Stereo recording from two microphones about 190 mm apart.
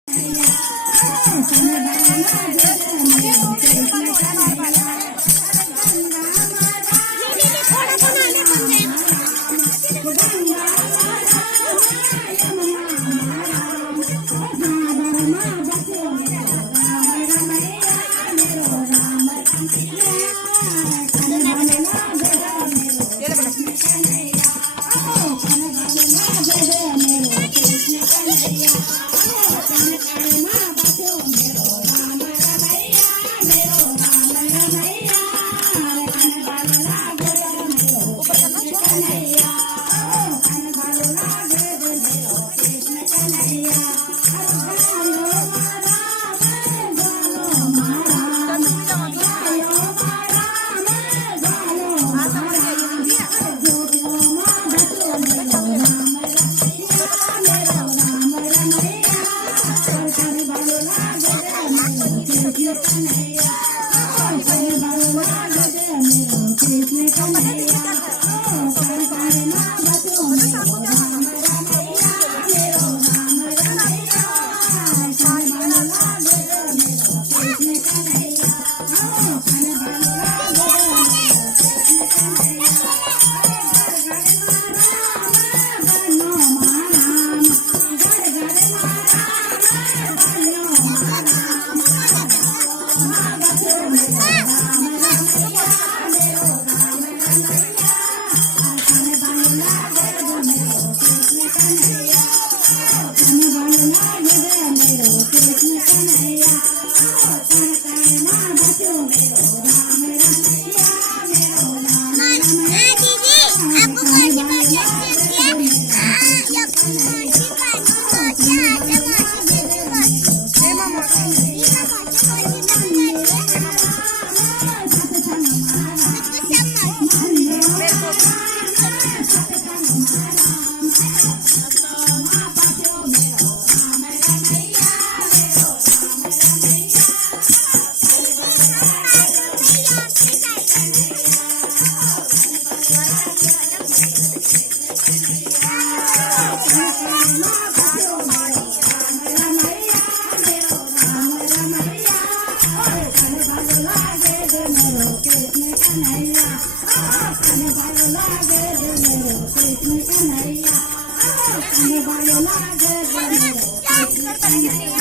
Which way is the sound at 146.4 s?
15° left (ahead or behind).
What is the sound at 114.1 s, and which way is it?
Music, 40° left (ahead or behind).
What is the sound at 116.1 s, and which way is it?
Music, 15° left (ahead or behind).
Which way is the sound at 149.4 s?
50° right (ahead or behind).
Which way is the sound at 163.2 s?
Centre (ahead or behind).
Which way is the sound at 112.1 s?
65° left (ahead or behind).